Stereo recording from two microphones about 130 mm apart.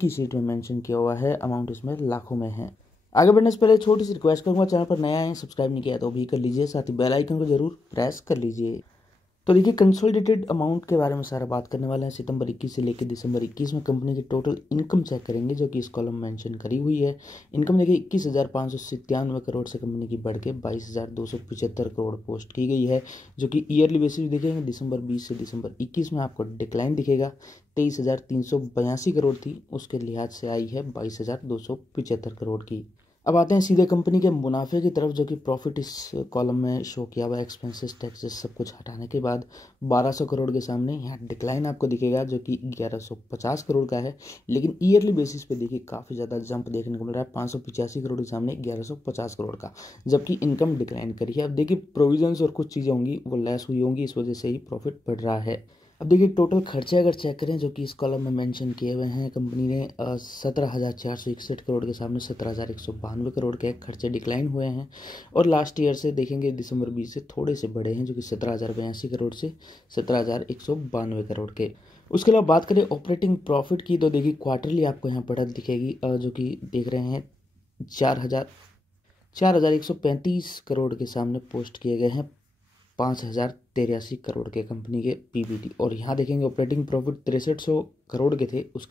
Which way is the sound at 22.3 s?
80° left.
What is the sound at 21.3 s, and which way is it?
Speech, 70° left (ahead or behind).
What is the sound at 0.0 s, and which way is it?
Speech, 20° left (ahead or behind).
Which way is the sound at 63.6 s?
80° left.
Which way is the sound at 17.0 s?
25° left (ahead or behind).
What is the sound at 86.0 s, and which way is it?
Speech, 30° left (ahead or behind).